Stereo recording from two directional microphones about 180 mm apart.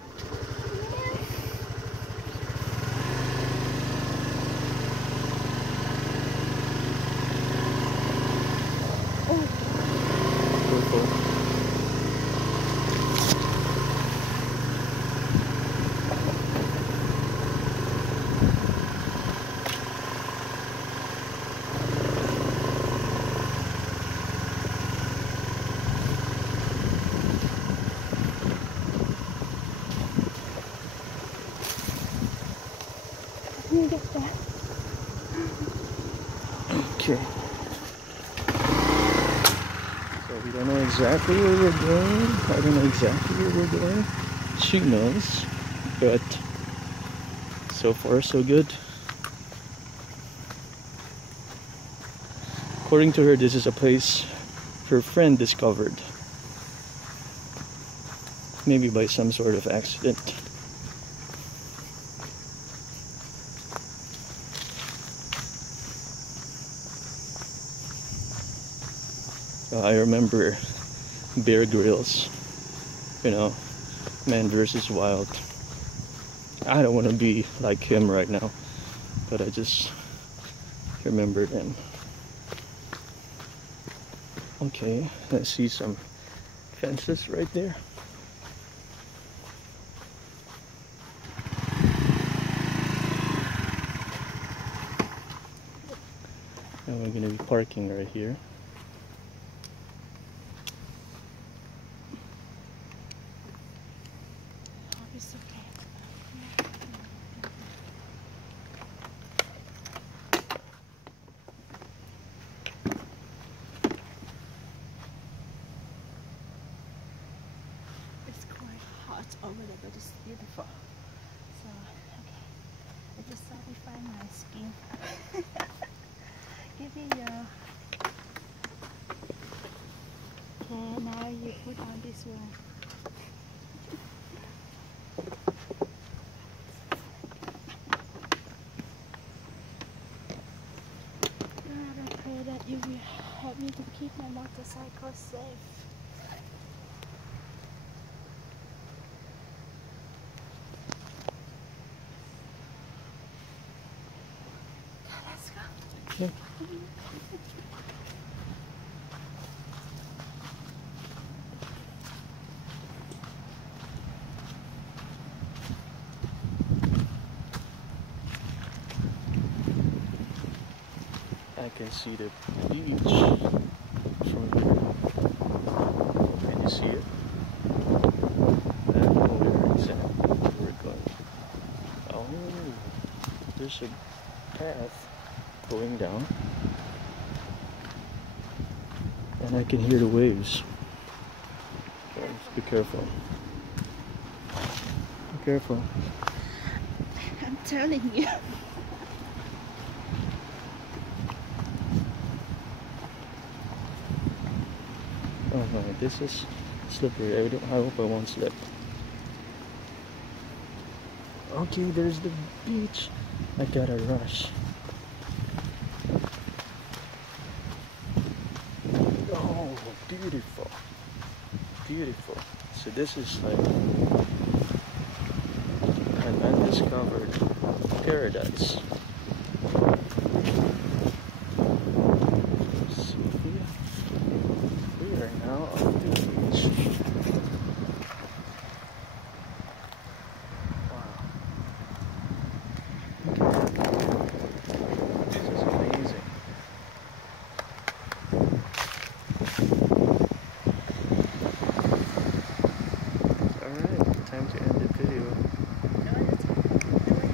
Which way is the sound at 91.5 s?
Centre (ahead or behind).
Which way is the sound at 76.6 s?
35° right (ahead or behind).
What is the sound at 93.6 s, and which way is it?
Motorcycle, 5° right (ahead or behind).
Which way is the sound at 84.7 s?
35° right (ahead or behind).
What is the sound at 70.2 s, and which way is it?
Speech, 30° right (ahead or behind).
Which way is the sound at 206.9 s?
25° left (ahead or behind).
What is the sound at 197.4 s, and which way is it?
Speech, 65° right (ahead or behind).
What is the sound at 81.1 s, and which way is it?
Speech, 35° right (ahead or behind).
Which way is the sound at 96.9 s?
35° left (ahead or behind).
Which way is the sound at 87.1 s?
15° left (ahead or behind).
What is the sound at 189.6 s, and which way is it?
Speech, 25° left (ahead or behind).